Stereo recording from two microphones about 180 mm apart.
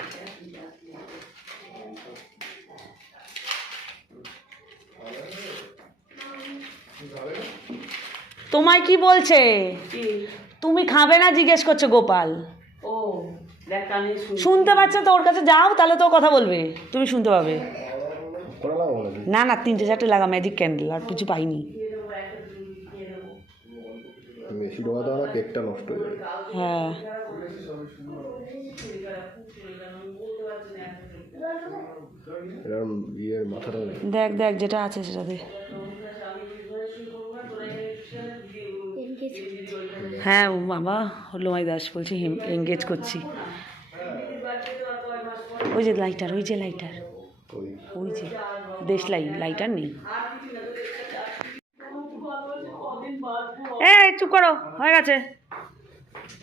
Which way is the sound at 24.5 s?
30° left (ahead or behind).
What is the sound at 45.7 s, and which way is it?
A woman's voice, centre (ahead or behind).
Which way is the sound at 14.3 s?
20° left (ahead or behind).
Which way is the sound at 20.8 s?
20° left (ahead or behind).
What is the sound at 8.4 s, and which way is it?
A woman's voice, 20° left (ahead or behind).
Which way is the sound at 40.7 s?
30° left (ahead or behind).